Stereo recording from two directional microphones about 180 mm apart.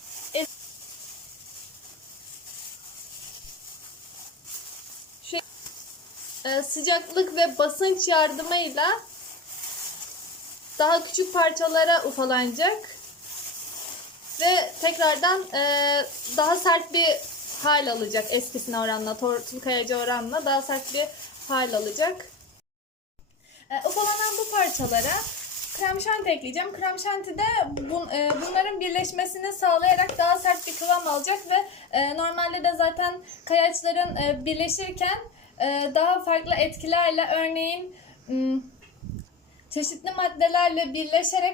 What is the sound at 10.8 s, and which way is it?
Speech, 25° left (ahead or behind).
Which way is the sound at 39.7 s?
30° left (ahead or behind).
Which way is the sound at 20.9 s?
25° left (ahead or behind).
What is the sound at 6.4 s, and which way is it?
Speech, 25° left (ahead or behind).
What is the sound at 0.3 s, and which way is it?
Speech, 35° left (ahead or behind).